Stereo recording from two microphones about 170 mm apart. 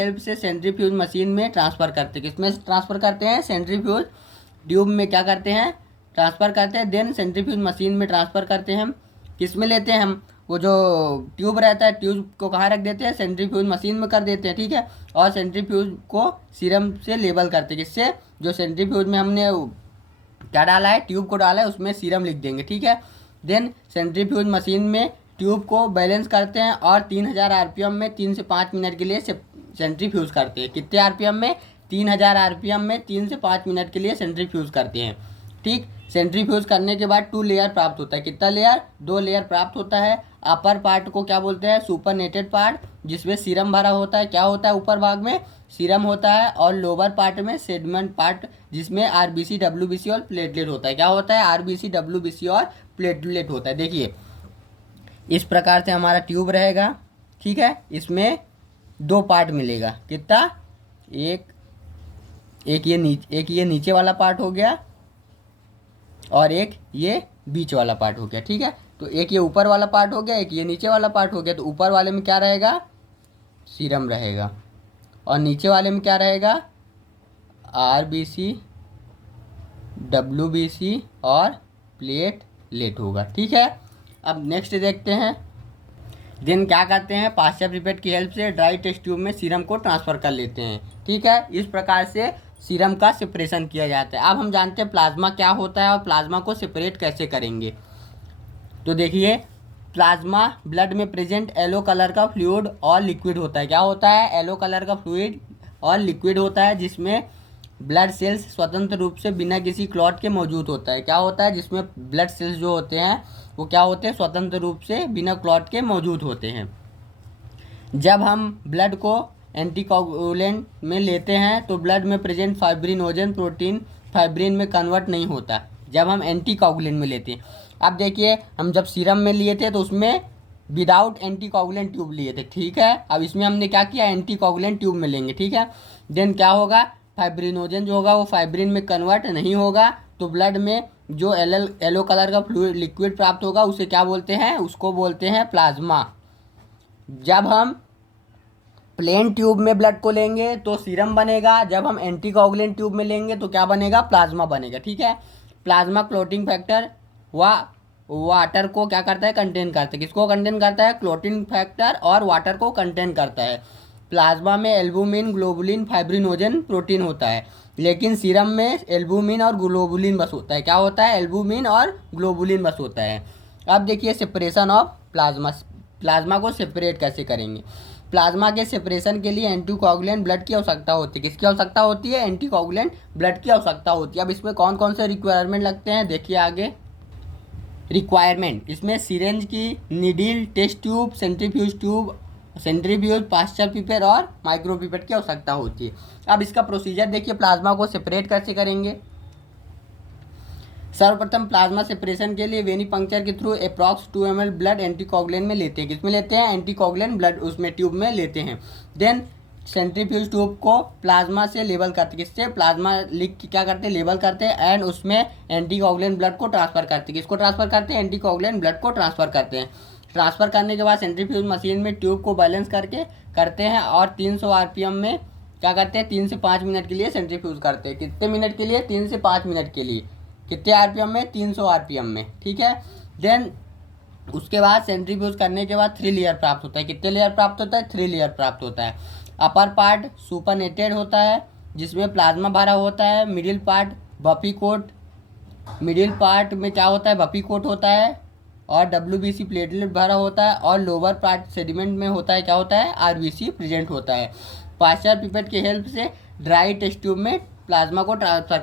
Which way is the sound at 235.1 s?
40° right (ahead or behind).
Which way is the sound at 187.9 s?
40° right (ahead or behind).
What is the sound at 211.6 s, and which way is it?
Speech, 35° right (ahead or behind).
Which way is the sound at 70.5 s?
30° right (ahead or behind).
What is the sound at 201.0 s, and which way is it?
Speech, 35° right (ahead or behind).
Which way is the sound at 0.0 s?
40° right (ahead or behind).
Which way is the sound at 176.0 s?
40° right (ahead or behind).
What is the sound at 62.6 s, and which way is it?
Speech, 40° right (ahead or behind).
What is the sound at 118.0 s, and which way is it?
Speech, 45° right (ahead or behind).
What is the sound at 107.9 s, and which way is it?
Speech, 35° right (ahead or behind).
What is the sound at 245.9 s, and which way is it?
Speech, 40° right (ahead or behind).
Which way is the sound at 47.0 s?
40° right (ahead or behind).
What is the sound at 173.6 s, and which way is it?
Speech, 35° right (ahead or behind).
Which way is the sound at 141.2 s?
35° right (ahead or behind).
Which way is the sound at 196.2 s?
40° right (ahead or behind).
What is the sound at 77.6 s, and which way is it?
Speech, 35° right (ahead or behind).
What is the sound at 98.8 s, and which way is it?
Speech, 40° right (ahead or behind).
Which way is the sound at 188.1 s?
40° right (ahead or behind).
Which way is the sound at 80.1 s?
35° right (ahead or behind).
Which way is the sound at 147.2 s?
35° right (ahead or behind).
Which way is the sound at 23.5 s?
35° right (ahead or behind).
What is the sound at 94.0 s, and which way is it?
Speech, 35° right (ahead or behind).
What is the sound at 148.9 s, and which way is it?
Speech, 30° right (ahead or behind).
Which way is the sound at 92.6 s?
30° right (ahead or behind).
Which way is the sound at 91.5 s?
10° right (ahead or behind).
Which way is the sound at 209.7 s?
35° right (ahead or behind).